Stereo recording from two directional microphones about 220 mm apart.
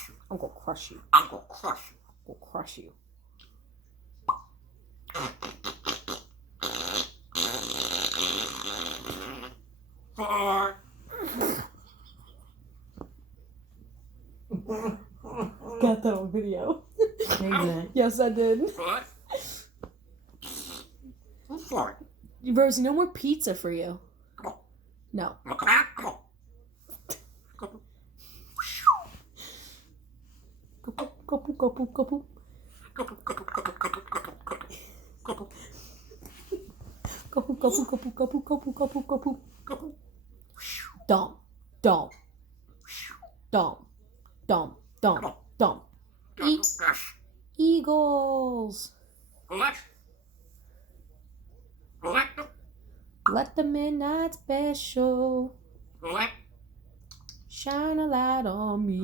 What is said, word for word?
I'm gonna crush you. I'm gonna crush you. I'm gonna crush you. Got that on video. Yes, I did. What? I'm sorry. Rose, no more pizza for you. No. Couple, couple, couple. Couple, couple, couple, couple, couple. Couple. Couple, couple, couple, couple, couple, couple, couple. Couple. Dump, dump. Dump, dump, dump, dump. E- Eagles. Let. Let them. Let the midnight special. Let. Shine a light on me.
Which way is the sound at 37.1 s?
35° right (ahead or behind).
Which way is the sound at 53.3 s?
35° right (ahead or behind).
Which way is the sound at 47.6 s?
35° right (ahead or behind).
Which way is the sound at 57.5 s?
35° right (ahead or behind).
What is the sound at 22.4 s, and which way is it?
Speech, 35° right (ahead or behind).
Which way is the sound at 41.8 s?
35° right (ahead or behind).